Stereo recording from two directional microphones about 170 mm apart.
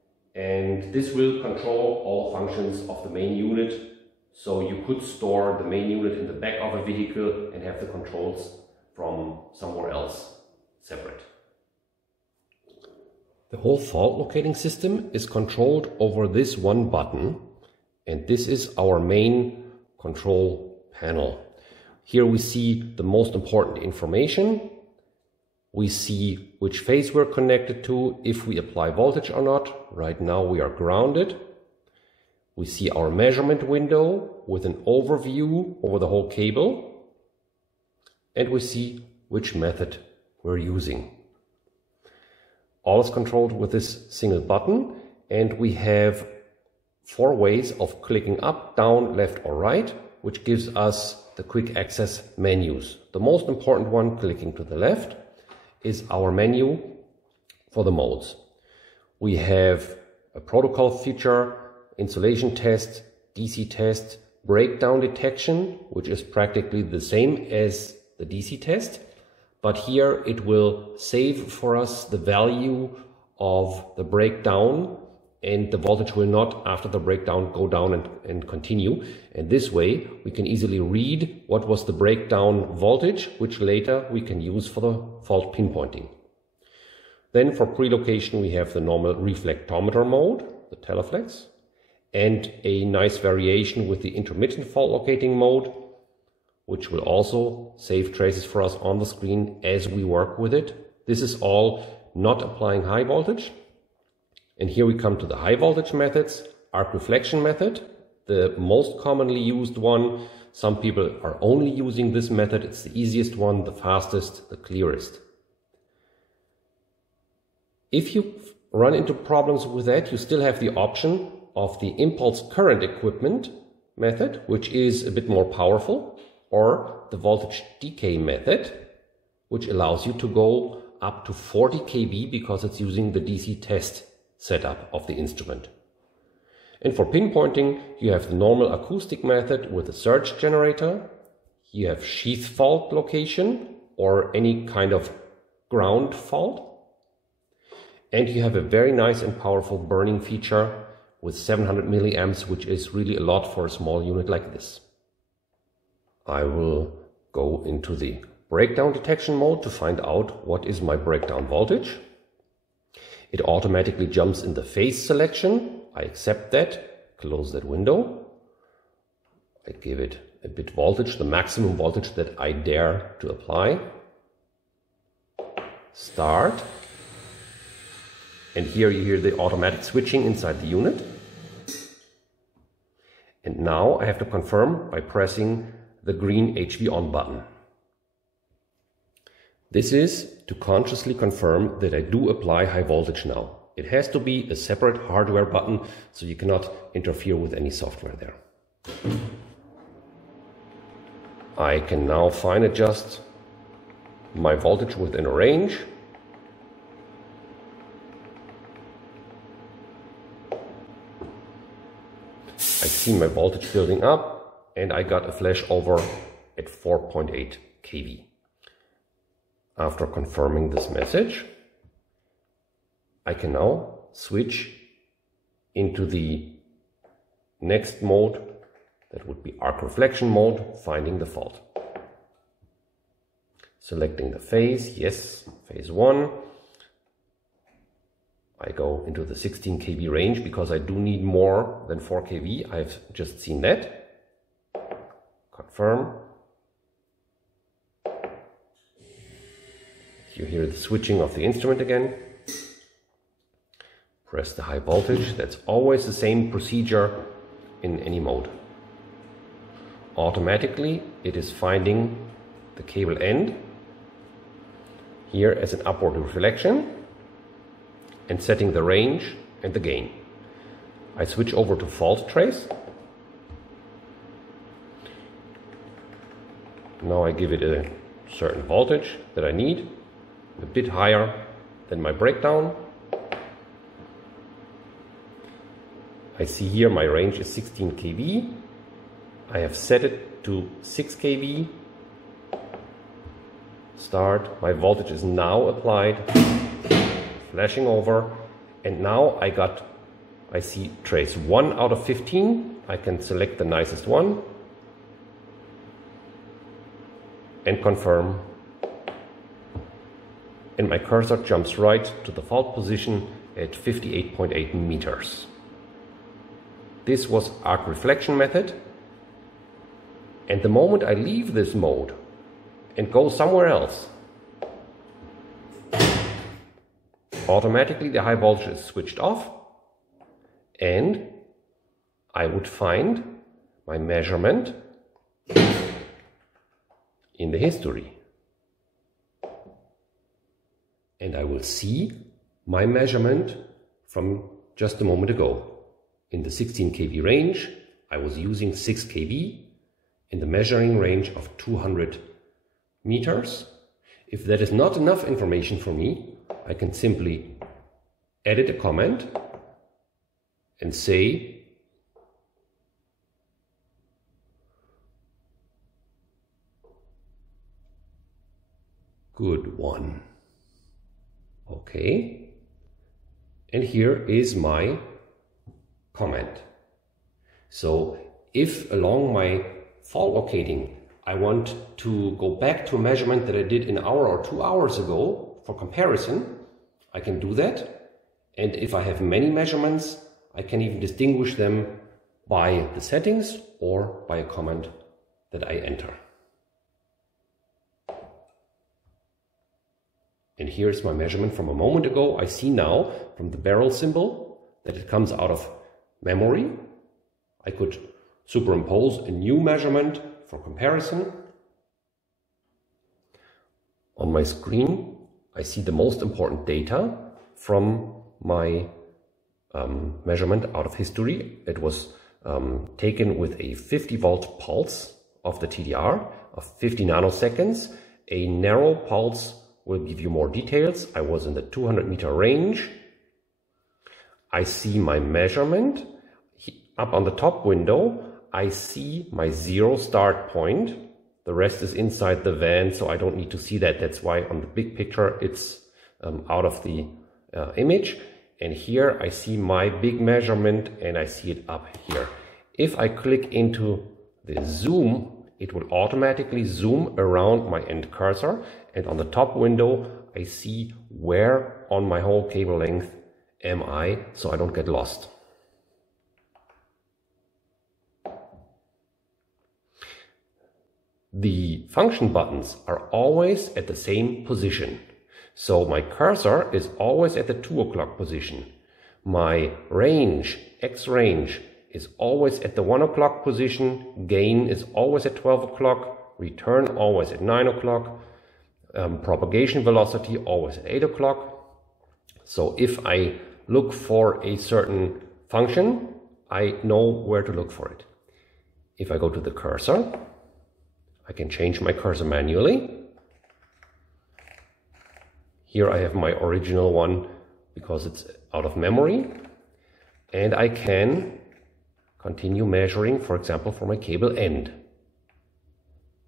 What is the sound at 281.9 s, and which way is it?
A man's voice, 10° right (ahead or behind).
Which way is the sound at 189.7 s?
60° right (ahead or behind).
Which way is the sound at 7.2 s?
10° right (ahead or behind).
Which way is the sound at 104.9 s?
35° right (ahead or behind).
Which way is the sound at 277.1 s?
10° right (ahead or behind).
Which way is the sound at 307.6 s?
10° right (ahead or behind).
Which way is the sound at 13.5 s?
45° right (ahead or behind).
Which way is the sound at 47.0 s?
25° right (ahead or behind).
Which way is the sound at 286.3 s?
15° right (ahead or behind).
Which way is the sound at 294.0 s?
10° right (ahead or behind).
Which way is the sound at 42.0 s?
20° right (ahead or behind).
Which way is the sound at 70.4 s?
40° right (ahead or behind).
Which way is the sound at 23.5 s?
30° right (ahead or behind).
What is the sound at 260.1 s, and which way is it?
Speech, 5° right (ahead or behind).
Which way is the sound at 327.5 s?
15° right (ahead or behind).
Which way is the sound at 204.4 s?
5° right (ahead or behind).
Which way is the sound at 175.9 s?
20° right (ahead or behind).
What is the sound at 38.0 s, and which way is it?
A man's voice, 25° right (ahead or behind).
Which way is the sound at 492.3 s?
10° right (ahead or behind).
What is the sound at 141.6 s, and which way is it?
Speech, 30° right (ahead or behind).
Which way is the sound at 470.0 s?
10° right (ahead or behind).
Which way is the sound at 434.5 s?
15° right (ahead or behind).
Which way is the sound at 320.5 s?
10° right (ahead or behind).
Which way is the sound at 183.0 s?
15° right (ahead or behind).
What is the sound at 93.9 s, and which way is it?
A man's voice, 30° right (ahead or behind).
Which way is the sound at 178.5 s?
15° right (ahead or behind).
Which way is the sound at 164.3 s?
25° right (ahead or behind).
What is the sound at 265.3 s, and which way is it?
Speech, 10° right (ahead or behind).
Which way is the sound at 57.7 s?
25° right (ahead or behind).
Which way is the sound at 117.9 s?
35° right (ahead or behind).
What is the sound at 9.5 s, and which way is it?
Speech, 10° right (ahead or behind).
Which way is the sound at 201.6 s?
5° right (ahead or behind).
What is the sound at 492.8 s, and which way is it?
A man's voice, 10° right (ahead or behind).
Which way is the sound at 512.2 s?
10° right (ahead or behind).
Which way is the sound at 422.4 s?
15° right (ahead or behind).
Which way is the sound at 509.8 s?
5° right (ahead or behind).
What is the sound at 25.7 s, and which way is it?
Speech, 25° right (ahead or behind).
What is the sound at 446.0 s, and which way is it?
Speech, 10° right (ahead or behind).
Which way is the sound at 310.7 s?
15° right (ahead or behind).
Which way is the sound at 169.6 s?
20° right (ahead or behind).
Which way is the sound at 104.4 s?
30° right (ahead or behind).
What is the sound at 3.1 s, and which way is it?
Speech, 10° right (ahead or behind).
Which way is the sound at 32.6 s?
25° right (ahead or behind).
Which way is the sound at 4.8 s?
10° right (ahead or behind).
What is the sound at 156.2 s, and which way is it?
Speech, 20° right (ahead or behind).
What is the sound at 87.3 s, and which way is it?
Speech, 35° right (ahead or behind).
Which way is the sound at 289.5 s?
15° right (ahead or behind).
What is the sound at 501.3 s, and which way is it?
Speech, 10° right (ahead or behind).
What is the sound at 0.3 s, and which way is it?
Speech, 10° right (ahead or behind).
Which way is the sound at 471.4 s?
10° right (ahead or behind).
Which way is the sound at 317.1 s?
10° right (ahead or behind).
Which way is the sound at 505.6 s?
5° right (ahead or behind).